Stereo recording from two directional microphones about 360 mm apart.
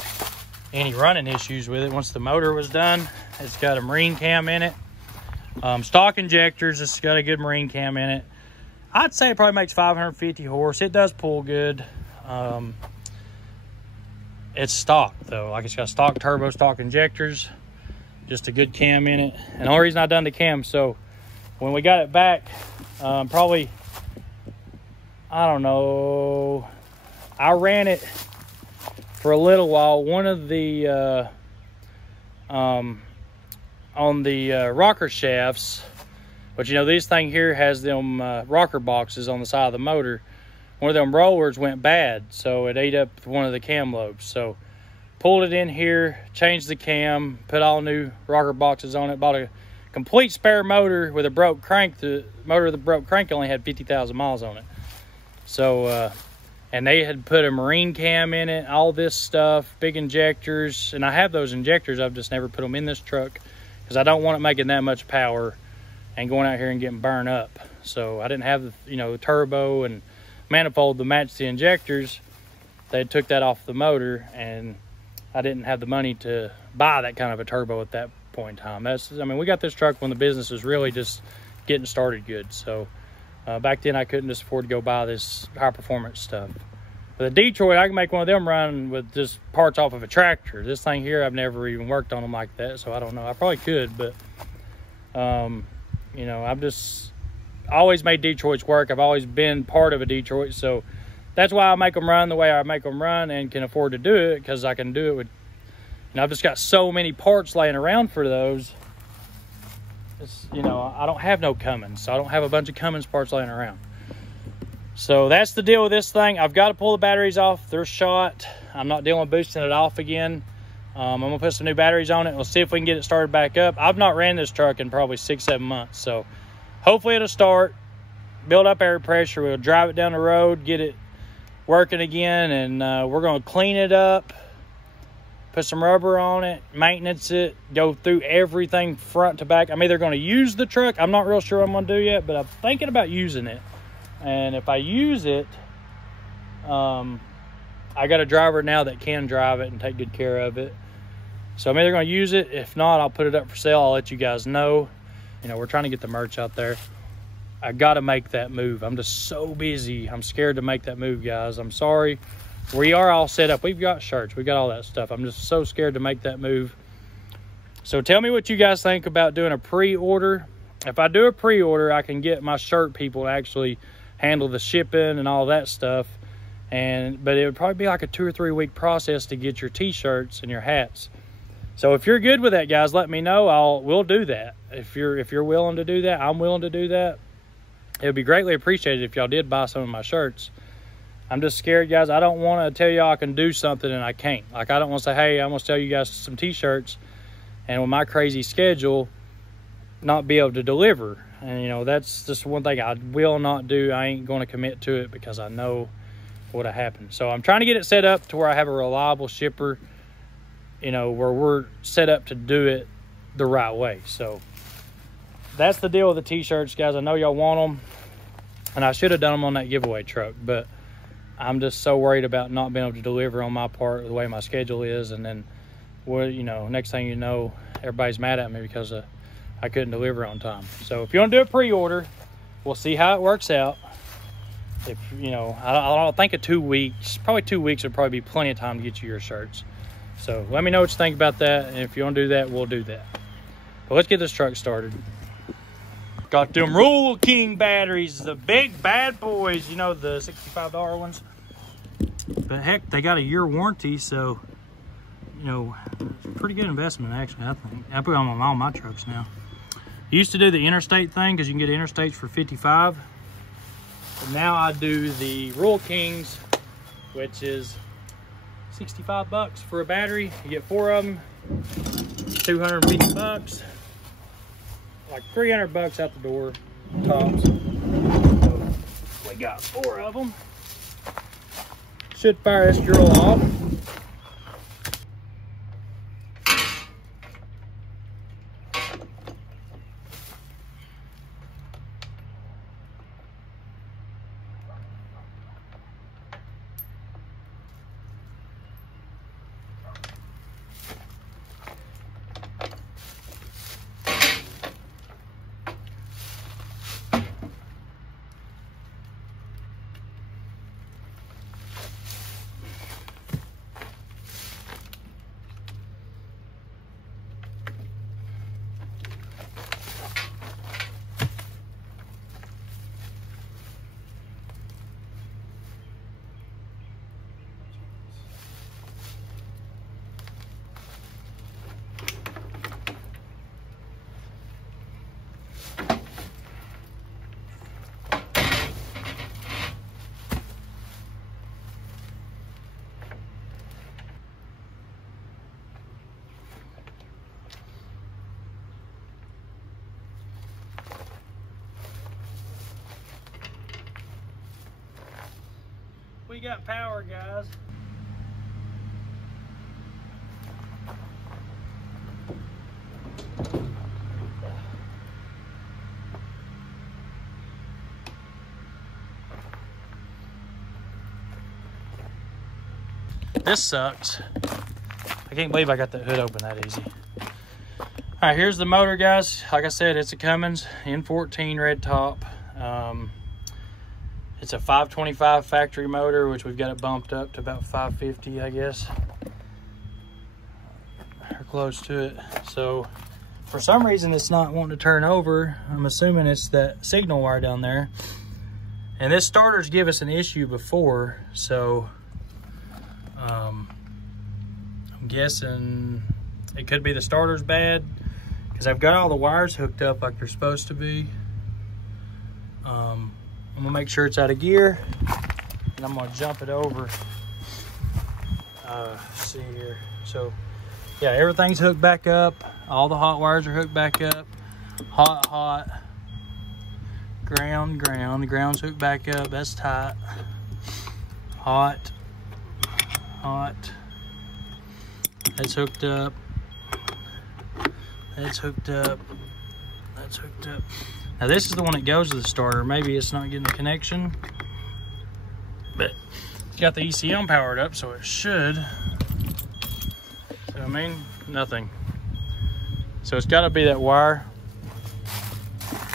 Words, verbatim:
any running issues with it. Once the motor was done, it's got a marine cam in it. Um, stock injectors, it's got a good marine cam in it. I'd say it probably makes five hundred fifty horse. It does pull good. Um, it's stock though, like it's got stock turbo, stock injectors, just a good cam in it. And the only reason I done the cam, so when we got it back, um, probably, I don't know, I ran it for a little while. One of the, uh, um, on the uh, rocker shafts, but you know, this thing here has them uh, rocker boxes on the side of the motor. One of them rollers went bad, so it ate up one of the cam lobes. So pulled it in here, changed the cam, put all new rocker boxes on it, bought a complete spare motor with a broke crank. The motor of the broke crank only had fifty thousand miles on it. So, uh, and they had put a marine cam in it, all this stuff, big injectors. And I have those injectors, I've just never put them in this truck because I don't want it making that much power and going out here and getting burned up. So I didn't have the, you know, the turbo and manifold to match the injectors. They took that off the motor, and I didn't have the money to buy that kind of a turbo at that point in time. That's, I mean, we got this truck when the business was really just getting started good. So uh, back then I couldn't just afford to go buy this high performance stuff. But the Detroit, I can make one of them run with just parts off of a tractor. This thing here, I've never even worked on them like that, so I don't know. I probably could, but um, you know, I've just always made Detroits work. I've always been part of a Detroit, so that's why I make them run the way I make them run and can afford to do it, because I can do it with, you know, I've just got so many parts laying around for those. It's, you know, I don't have no Cummins, so I don't have a bunch of Cummins parts laying around. So that's the deal with this thing. I've got to pull the batteries off. They're shot. I'm not dealing with boosting it off again. Um, I'm gonna put some new batteries on it. We'll see if we can get it started back up. I've not ran this truck in probably six, seven months, so hopefully it'll start, build up air pressure. We'll drive it down the road, get it working again, and uh, we're going to clean it up, put some rubber on it, maintenance it, go through everything front to back. I'm either going to use the truck. I'm not real sure what I'm going to do yet, but I'm thinking about using it. And if I use it, um, I got a driver now that can drive it and take good care of it. So I'm either going to use it. If not, I'll put it up for sale. I'll let you guys know. You know, we're trying to get the merch out there. I got to make that move. I'm just so busy. I'm scared to make that move, guys. I'm sorry. We are all set up. We've got shirts. We got all that stuff. I'm just so scared to make that move. So tell me what you guys think about doing a pre-order. If I do a pre-order, I can get my shirt people to actually handle the shipping and all that stuff. And but it would probably be like a two or three week process to get your t-shirts and your hats. So if you're good with that, guys, let me know. I'll we'll do that. If you're if you're willing to do that, I'm willing to do that. It would be greatly appreciated if y'all did buy some of my shirts. I'm just scared, guys. I don't want to tell y'all I can do something and I can't. Like, I don't want to say, hey, I'm going to sell you guys some t-shirts, and with my crazy schedule, not be able to deliver. And, you know, that's just one thing I will not do. I ain't going to commit to it because I know what'll happen. So I'm trying to get it set up to where I have a reliable shipper, you know, where we're set up to do it the right way. So that's the deal with the t-shirts, guys. I know y'all want them, and I should have done them on that giveaway truck, but I'm just so worried about not being able to deliver on my part the way my schedule is. And then, well, you know, next thing you know, everybody's mad at me because uh, I couldn't deliver on time. So if you want to do a pre-order, we'll see how it works out. If, you know, I, I don't think of two weeks, probably two weeks would probably be plenty of time to get you your shirts. So let me know what you think about that. And if you want to do that, we'll do that. But let's get this truck started. Got them Rural King batteries, the big bad boys, you know, the sixty-five dollar ones. But heck, they got a year warranty, so, you know, it's a pretty good investment, actually, I think. I put them on all my trucks now. I used to do the interstate thing because you can get interstates for fifty-five. But now I do the Rural Kings, which is sixty-five bucks for a battery. You get four of them, two hundred fifty bucks. Like three hundred bucks out the door, tops. So we got four of them. Should fire this drill off. We got power, guys. This sucks. I can't believe I got the hood open that easy. All right, here's the motor, guys. Like I said, it's a Cummins N fourteen red top. Um, It's a five twenty-five factory motor, which we've got it bumped up to about five fifty, I guess. Or close to it. So for some reason it's not wanting to turn over. I'm assuming it's that signal wire down there. And this starter's give us an issue before, so um, I'm guessing it could be the starter's bad, because I've got all the wires hooked up like they're supposed to be. Um, I'm gonna make sure it's out of gear, and I'm gonna jump it over. Uh, see here. So, yeah, everything's hooked back up. All the hot wires are hooked back up. Hot, hot. Ground, ground. The ground's hooked back up. That's tight. Hot, hot. That's hooked up. That's hooked up. That's hooked up. Now this is the one that goes to the starter. Maybe it's not getting the connection, but it's got the E C M powered up, so it should. So I mean, nothing. So it's got to be that wire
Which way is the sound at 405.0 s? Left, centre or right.
Centre.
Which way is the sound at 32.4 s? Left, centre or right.
Centre.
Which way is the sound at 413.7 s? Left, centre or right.
Centre.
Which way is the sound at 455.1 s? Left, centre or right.
Centre.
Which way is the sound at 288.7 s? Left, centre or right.
Centre.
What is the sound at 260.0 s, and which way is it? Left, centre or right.
Speech, left.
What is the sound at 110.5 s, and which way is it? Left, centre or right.
Speech, centre.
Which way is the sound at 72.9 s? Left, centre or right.
Centre.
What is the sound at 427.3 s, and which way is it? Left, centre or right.
Speech, centre.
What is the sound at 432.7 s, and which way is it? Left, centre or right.
Typewriter, centre.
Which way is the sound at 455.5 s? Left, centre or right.
Centre.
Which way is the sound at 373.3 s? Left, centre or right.
Centre.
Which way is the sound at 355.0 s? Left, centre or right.
Centre.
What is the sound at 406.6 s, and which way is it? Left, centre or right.
Speech, centre.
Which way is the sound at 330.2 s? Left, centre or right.
Centre.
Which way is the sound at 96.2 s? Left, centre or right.
Centre.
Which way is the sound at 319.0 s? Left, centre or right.
Centre.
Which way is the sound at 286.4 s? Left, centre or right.
Centre.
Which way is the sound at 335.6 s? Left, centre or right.
Centre.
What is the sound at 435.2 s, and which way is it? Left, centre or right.
Speech, centre.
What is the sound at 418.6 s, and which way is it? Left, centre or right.
Speech, centre.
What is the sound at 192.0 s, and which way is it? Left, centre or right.
Speech, centre.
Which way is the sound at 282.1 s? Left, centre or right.
Centre.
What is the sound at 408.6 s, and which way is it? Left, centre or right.
Speech, centre.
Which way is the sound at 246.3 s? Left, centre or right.
Centre.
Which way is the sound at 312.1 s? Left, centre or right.
Centre.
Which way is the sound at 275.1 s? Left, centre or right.
Centre.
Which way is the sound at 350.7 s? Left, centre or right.
Centre.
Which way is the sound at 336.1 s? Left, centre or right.
Centre.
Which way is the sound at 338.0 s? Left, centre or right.
Centre.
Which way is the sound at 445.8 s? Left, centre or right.
Centre.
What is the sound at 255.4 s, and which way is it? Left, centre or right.
Speech, centre.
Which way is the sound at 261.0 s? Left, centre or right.
Centre.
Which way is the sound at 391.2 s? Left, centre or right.
Centre.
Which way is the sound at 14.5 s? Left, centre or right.
Centre.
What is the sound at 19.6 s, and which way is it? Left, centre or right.
Speech, centre.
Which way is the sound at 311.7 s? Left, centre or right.
Centre.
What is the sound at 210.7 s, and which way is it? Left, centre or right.
Speech, centre.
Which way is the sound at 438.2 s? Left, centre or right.
Centre.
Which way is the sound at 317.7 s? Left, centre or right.
Centre.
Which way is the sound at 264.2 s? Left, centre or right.
Centre.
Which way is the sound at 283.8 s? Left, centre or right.
Centre.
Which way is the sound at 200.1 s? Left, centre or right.
Centre.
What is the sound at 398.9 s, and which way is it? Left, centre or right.
Speech, centre.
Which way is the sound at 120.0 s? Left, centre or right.
Centre.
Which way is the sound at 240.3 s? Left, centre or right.
Centre.